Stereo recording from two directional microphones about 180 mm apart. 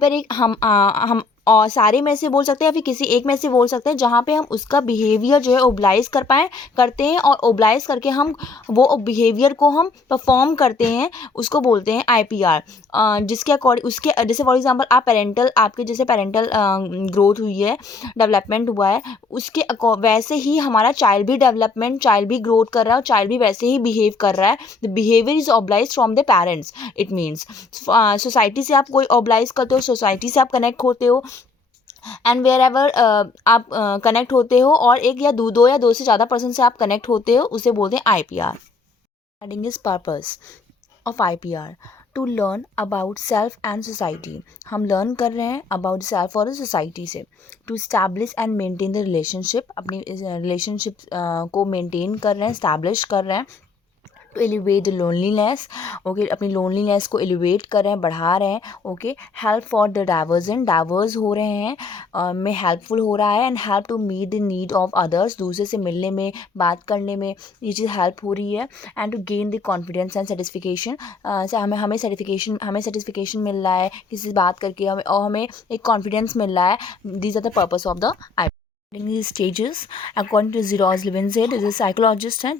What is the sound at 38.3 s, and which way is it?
A woman's voice, 45° left (ahead or behind).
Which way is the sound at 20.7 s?
25° left (ahead or behind).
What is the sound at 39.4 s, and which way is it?
A woman's voice, 20° left (ahead or behind).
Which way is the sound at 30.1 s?
45° left (ahead or behind).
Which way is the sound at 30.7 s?
20° left (ahead or behind).